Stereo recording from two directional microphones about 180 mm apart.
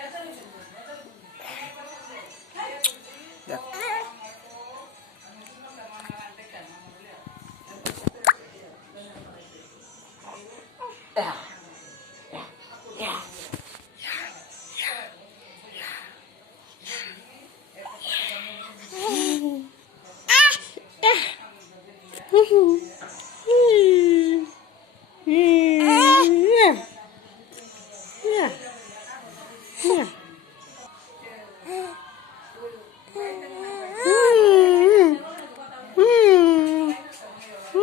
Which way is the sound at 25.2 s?
35° left (ahead or behind).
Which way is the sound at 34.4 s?
Centre (ahead or behind).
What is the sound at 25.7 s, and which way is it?
Baby cry, 10° right (ahead or behind).